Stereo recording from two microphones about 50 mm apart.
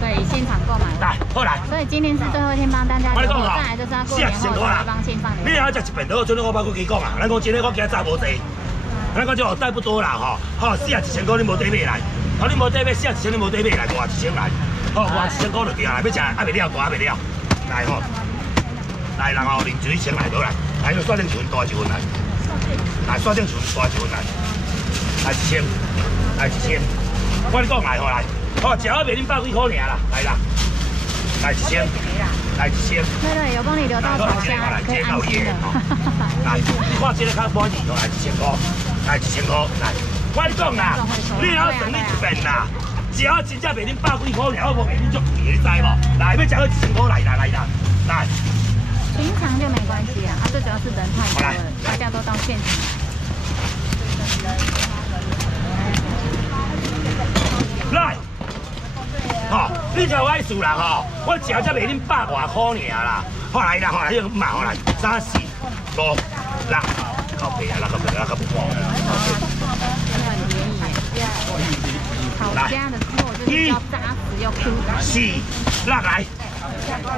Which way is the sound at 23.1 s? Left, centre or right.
Centre.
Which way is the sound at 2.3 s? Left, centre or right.
Left.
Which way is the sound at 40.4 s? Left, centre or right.
Centre.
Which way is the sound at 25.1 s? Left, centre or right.
Centre.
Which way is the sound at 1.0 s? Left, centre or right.
Left.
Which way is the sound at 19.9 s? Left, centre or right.
Centre.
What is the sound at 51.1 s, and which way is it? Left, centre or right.
Speech, left.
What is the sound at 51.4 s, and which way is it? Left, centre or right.
Speech, centre.